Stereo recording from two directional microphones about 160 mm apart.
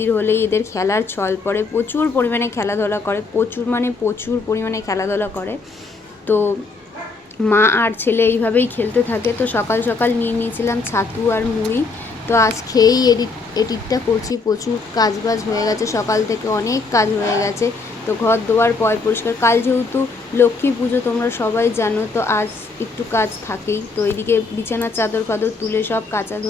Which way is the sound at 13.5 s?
25° left (ahead or behind).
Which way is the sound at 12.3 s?
20° left (ahead or behind).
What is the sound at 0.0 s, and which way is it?
Speech, 15° left (ahead or behind).